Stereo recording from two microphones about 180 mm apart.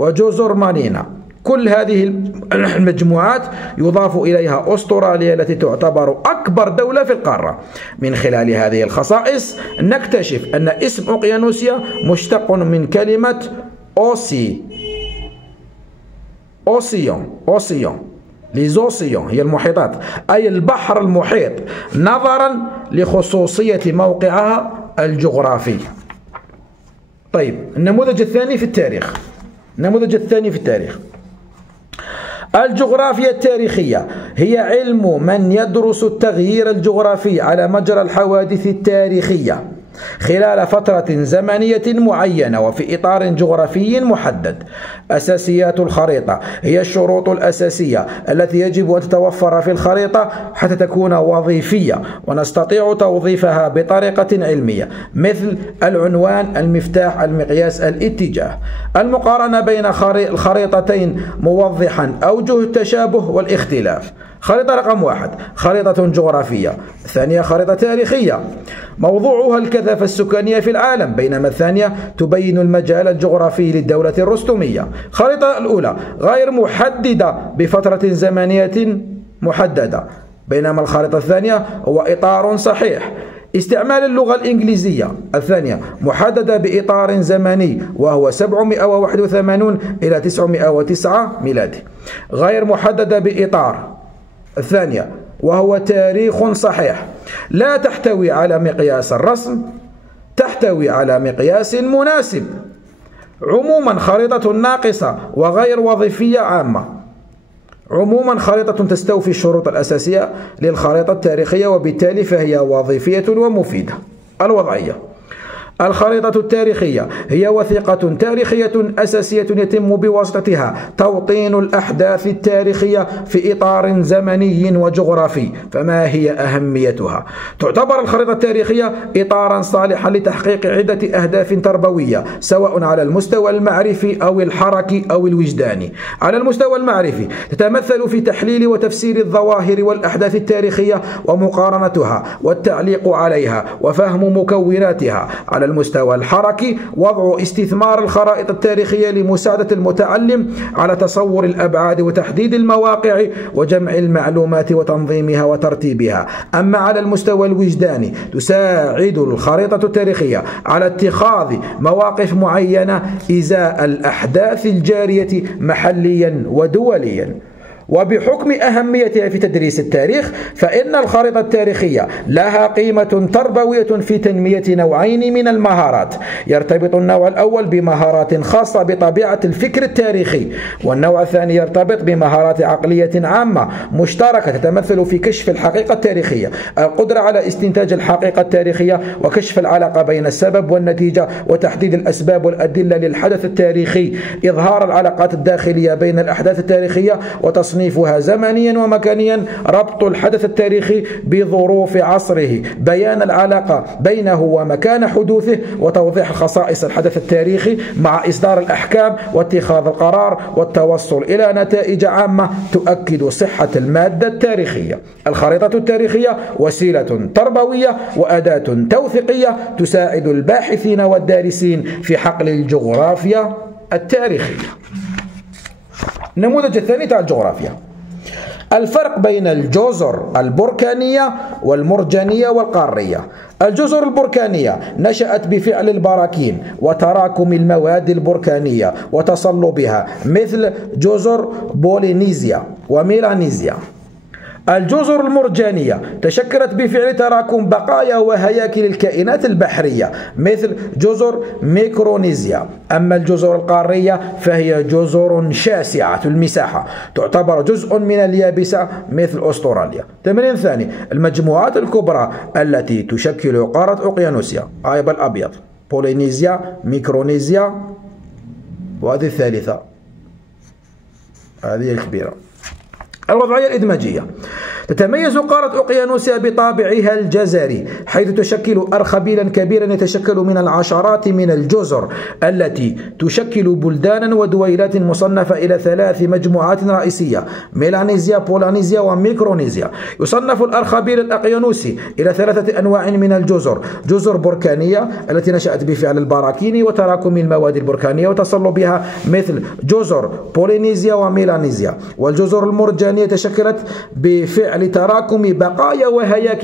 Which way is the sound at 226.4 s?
10° left (ahead or behind).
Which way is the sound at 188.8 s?
10° left (ahead or behind).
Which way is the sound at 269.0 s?
15° left (ahead or behind).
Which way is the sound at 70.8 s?
10° left (ahead or behind).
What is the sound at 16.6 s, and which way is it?
A man's voice, 15° left (ahead or behind).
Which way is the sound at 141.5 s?
15° left (ahead or behind).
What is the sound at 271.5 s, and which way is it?
A man's voice, 15° left (ahead or behind).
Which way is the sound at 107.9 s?
15° left (ahead or behind).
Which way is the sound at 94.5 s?
15° left (ahead or behind).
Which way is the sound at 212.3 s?
15° left (ahead or behind).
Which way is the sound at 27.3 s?
10° left (ahead or behind).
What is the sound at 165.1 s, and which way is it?
A man's voice, 15° left (ahead or behind).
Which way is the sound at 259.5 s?
15° left (ahead or behind).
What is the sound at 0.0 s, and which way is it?
A man's voice, 10° left (ahead or behind).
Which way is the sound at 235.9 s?
20° left (ahead or behind).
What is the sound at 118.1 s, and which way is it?
A man's voice, 10° left (ahead or behind).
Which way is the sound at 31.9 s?
10° left (ahead or behind).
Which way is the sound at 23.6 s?
Centre (ahead or behind).